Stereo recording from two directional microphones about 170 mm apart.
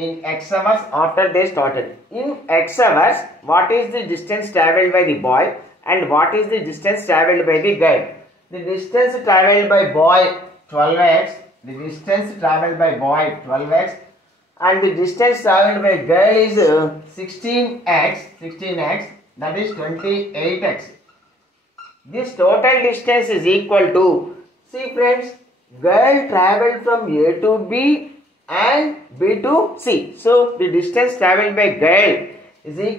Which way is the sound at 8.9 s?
20° left (ahead or behind).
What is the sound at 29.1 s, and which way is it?
Speech, 10° left (ahead or behind).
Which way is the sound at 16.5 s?
20° left (ahead or behind).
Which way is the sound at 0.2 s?
10° left (ahead or behind).